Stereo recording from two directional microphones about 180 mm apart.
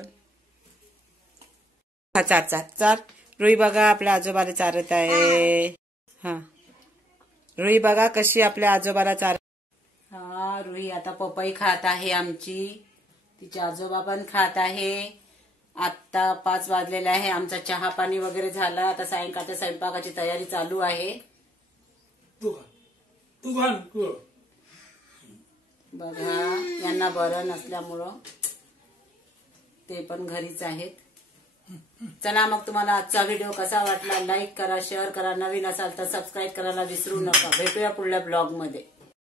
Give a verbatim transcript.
हा चार चार चार. रुई बघा आपल्या आजोबाला चारत आहे. हा रुई बघा कशी आपल्या आजोबाला चार. हा रुई आता पपई खात आहे आमची. तिचे आजोबा पण खात आहे. आता पाच वाजलेले आहे. आमचा चहा पाणी वगैरे झाला. आता सायंकाळच्या स्वयंपाकाची तयारी चालू आहे. बघा यांना बरं नसल्यामुळं ते पण घरीच आहेत. चला मग तुम्हाला आजचा व्हिडिओ कसा वाटला लाईक करा, शेअर करा, नवीन असाल तर सबस्क्राईब करायला विसरू नका. भेटूया पुढल्या ब्लॉग मध्ये.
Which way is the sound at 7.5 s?
10° right (ahead or behind).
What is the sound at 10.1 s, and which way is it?
Speech, 10° left (ahead or behind).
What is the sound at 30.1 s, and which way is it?
Speech, 10° left (ahead or behind).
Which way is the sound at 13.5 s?
20° left (ahead or behind).